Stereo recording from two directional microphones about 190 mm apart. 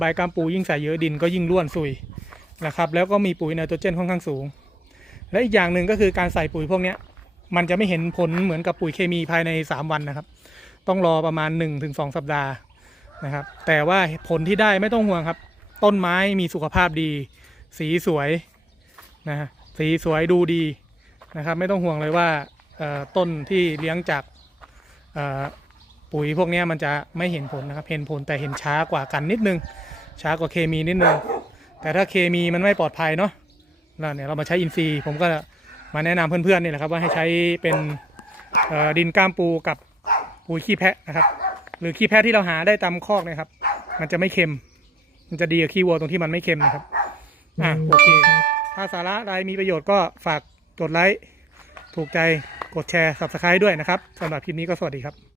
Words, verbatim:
ใบกล้ามปูยิ่งใส่เยอะดินก็ยิ่งร่วนซุยนะครับแล้วก็มีปุ๋ยไนโตรเจนค่อนข้างสูงและอีกอย่างหนึ่งก็คือการใส่ปุ๋ยพวกนี้มันจะไม่เห็นผลเหมือนกับปุ๋ยเคมีภายในสามวันนะครับต้องรอประมาณ หนึ่งถึงสอง สัปดาห์นะครับแต่ว่าผลที่ได้ไม่ต้องห่วงครับต้นไม้มีสุขภาพดีสีสวยนะฮะสีสวยดูดีนะครับไม่ต้องห่วงเลยว่าต้นที่เลี้ยงจากปุ๋ยพวกนี้มันจะไม่เห็นผลนะครับเห็นผลแต่เห็นช้ากว่ากันนิดนึงช้ากว่าเคมีนิดนึงแต่ถ้าเคมีมันไม่ปลอดภัยเนาะแล้วเนี่ยเรามาใช้อินทรีย์ผมก็มาแนะนำเพื่อนๆนี่แหละครับว่าให้ใช้เป็นดินก้ามปูกับปุ๋ยขี้แพะนะครับหรือขี้แพะที่เราหาได้ตามคอกนะครับมันจะไม่เค็มมันจะดีกับขี้วัวตรงที่มันไม่เค็มนะครับอ่ะโอเคถ้าสาระใดมีประโยชน์ก็ฝากกดไลค์ถูกใจกดแชร์ ซับสไครบ์ ด้วยนะครับสำหรับคลิปนี้ก็สวัสดีครับ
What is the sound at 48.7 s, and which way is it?
Speech, 10° right (ahead or behind).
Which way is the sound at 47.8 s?
45° right (ahead or behind).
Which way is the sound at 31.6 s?
Centre (ahead or behind).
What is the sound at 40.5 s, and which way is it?
Speech, 10° right (ahead or behind).